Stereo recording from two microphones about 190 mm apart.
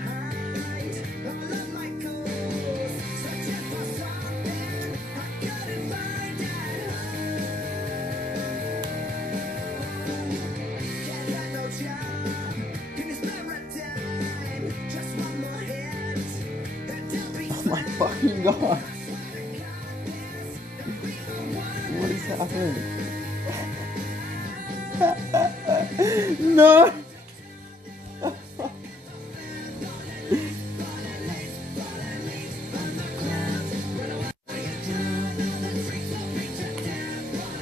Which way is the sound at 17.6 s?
15° right (ahead or behind).